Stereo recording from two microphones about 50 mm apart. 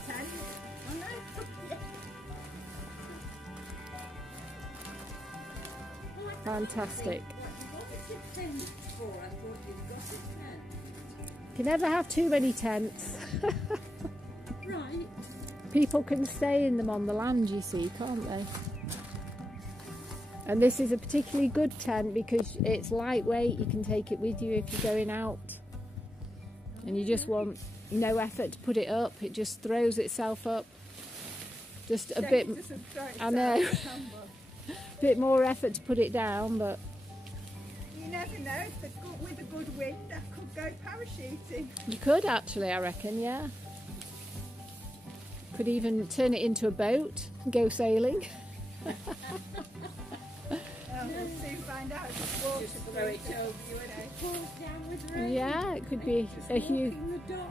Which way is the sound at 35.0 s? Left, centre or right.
Left.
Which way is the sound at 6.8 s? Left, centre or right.
Right.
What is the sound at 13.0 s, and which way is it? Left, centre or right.
A woman's voice, centre.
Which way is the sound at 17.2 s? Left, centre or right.
Right.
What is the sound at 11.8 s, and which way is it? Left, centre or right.
Speech, centre.